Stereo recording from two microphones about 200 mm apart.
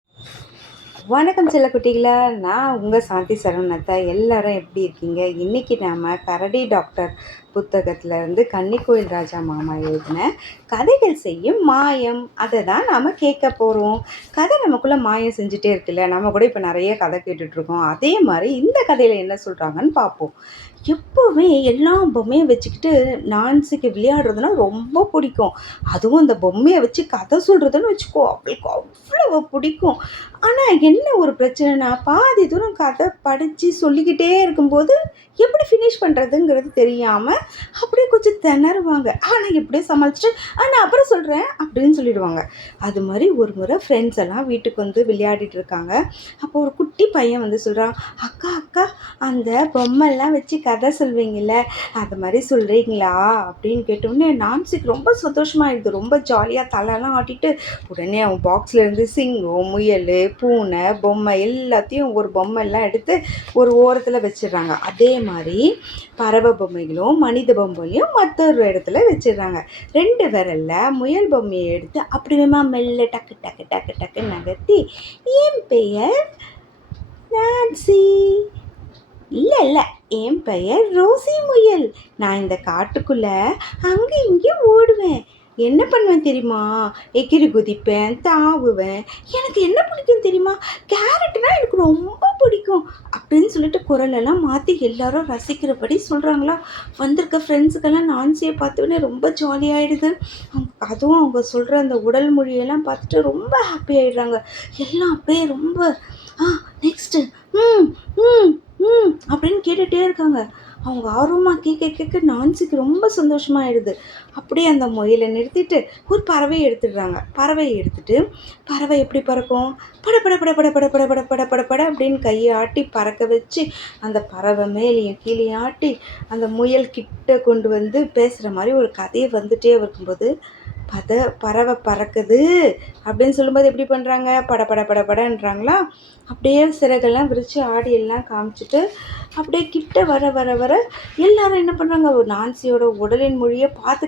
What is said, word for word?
வணக்கம் செல்லக்குட்டிகளா, நான் உங்கள் சாந்தி சரவணத்தா. எல்லாரும் எப்படி இருக்கீங்க? இன்றைக்கி நாம் கரடி டாக்டர் புத்தகத்தில் இருந்து கன்னிக்கோயில் ராஜா மாமா எழுதின கதைகள் செய்யும் மாயம், அதை தான் நாம் கேட்க போகிறோம். கதை நமக்குள்ளே மாயம் செஞ்சுட்டே இருக்குல்ல, நம்ம கூட இப்போ நிறைய கதை கேட்டுட்ருக்கோம். அதே மாதிரி இந்த கதையில் என்ன சொல்கிறாங்கன்னு பார்ப்போம். எப்போவுமே எல்லா பொம்மையை வச்சுக்கிட்டு நான்சிக்கு விளையாடுறதுனா ரொம்ப பிடிக்கும். அதுவும் அந்த பொம்மையை வச்சு கதை சொல்கிறதுன்னு வச்சுக்கோ, அவளுக்கு அவ்வளோ பிடிக்கும். ஆனால் என்ன ஒரு பிரச்சனைனா, பாதி தூரம் கதை படித்து சொல்லிக்கிட்டே இருக்கும்போது எப்படி ஃபினிஷ் பண்ணுறதுங்கிறது தெரியாமல் அப்படியே கொஞ்சம் திணறுவாங்க. ஆனால் எப்படியோ சமாளிச்சுட்டு நான் அப்புறம் சொல்கிறேன் அப்படின்னு சொல்லிடுவாங்க. அது மாதிரி ஒரு முறை ஃப்ரெண்ட்ஸ் எல்லாம் வீட்டுக்கு வந்து விளையாடிட்டு இருக்காங்க. அப்போ ஒரு குட்டி பையன் வந்து சொல்கிறான், அக்கா அக்கா அந்த பொம்மைலாம் வச்சு கதை சொல்வீங்கள்ல, அது மாதிரி சொல்கிறீங்களா அப்படின்னு கேட்டோடனே நான்சிக்கு ரொம்ப சந்தோஷமாகிடுது. ரொம்ப ஜாலியாக தலையெல்லாம் ஆட்டிட்டு உடனே அவன் பாக்ஸ்லேருந்து சிங்கம், முயல், பூனை, பொம்மை எல்லாத்தையும் ஒரு பொம்மைலாம் எடுத்து ஒரு ஓரத்தில் வச்சிடுறாங்க. அதே மாதிரி பறவை பொம்மைகளும் மனித பொம்மையும் மற்றொரு இடத்துல வச்சிடுறாங்க. ரெண்டு விரலில் முயல் பொம்மையை எடுத்து அப்படியுமா மெல்ல டக்கு டக்கு டக்கு டக்கு நகர்த்தி, என் பெயர் நான்சி, இல்லை இல்லை என் பெயர் ரோசி முயல், நான் இந்த காட்டுக்குள்ளே அங்கே இங்கேயும் ஓடுவேன், என்ன பண்ணுவேன் தெரியுமா, எகிரி குதிப்பேன், தாவுவேன், எனக்கு என்ன பிடிக்கும் தெரியுமா, கேரட்னா எனக்கு ரொம்ப பிடிக்கும் அப்படின்னு சொல்லிட்டு குரலெல்லாம் மாற்றி எல்லாரும் ரசிக்கிறபடி சொல்கிறாங்களா. வந்திருக்க ஃப்ரெண்ட்ஸுக்கெல்லாம் நான்சியை பார்த்தோன்னே ரொம்ப ஜாலியாகிடுது. அவங்க அதுவும் அவங்க சொல்கிற அந்த உடல் மொழியெல்லாம் பார்த்துட்டு ரொம்ப ஹாப்பி ஆகிடுறாங்க. எல்லாம் அப்படியே ரொம்ப ஆ நெக்ஸ்ட்டு ம் ம் ம் அப்படின்னு கேட்டுகிட்டே இருக்காங்க. அவங்க ஆர்வமாக கேட்க கேட்க நான்சிக்கு ரொம்ப சந்தோஷமாகிடுது. அப்படியே அந்த முயலை நிறுத்திட்டு ஒரு பறவையை எடுத்துடுறாங்க. பறவையை எடுத்துகிட்டு பறவை எப்படி பறக்கும், பட பட பட பட பட பட பட பட பட பட அப்படின்னு கையை ஆட்டி பறக்க வச்சு அந்த பறவை மேலேயும் கீழேயும் ஆட்டி அந்த முயல் கிட்ட கொண்டு வந்து பேசுகிற மாதிரி ஒரு கதையை வந்துகிட்டே இருக்கும்போது பத பறவை பறக்குது அப்படின்னு சொல்லும்போது எப்படி பண்ணுறாங்க, பட பட பட படன்றாங்களா. அப்படியே சிறகெல்லாம் விரித்து ஆடி எல்லாம் காமிச்சிட்டு அப்படியே கிட்ட வர வர வர எல்லாரும் என்ன பண்ணுறாங்க, ஒரு நான்சியோட உடலின் மொழியை பார்த்து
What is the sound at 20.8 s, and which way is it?
Speech, 25° left (ahead or behind).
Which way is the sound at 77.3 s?
25° left (ahead or behind).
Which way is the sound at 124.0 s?
25° left (ahead or behind).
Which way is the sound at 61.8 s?
25° left (ahead or behind).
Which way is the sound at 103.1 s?
25° left (ahead or behind).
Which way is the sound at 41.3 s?
25° left (ahead or behind).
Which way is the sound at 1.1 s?
25° left (ahead or behind).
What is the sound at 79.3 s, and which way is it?
Speech, 25° left (ahead or behind).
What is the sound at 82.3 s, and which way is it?
A woman's voice, 25° left (ahead or behind).